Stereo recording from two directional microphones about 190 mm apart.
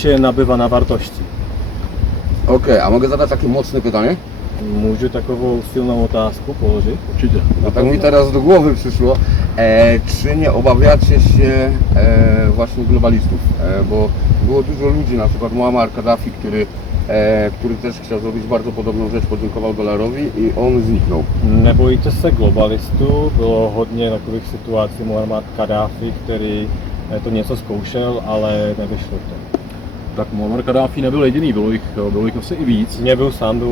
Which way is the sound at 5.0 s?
20° left (ahead or behind).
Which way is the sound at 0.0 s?
15° left (ahead or behind).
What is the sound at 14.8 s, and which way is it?
Speech, 15° right (ahead or behind).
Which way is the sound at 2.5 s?
15° right (ahead or behind).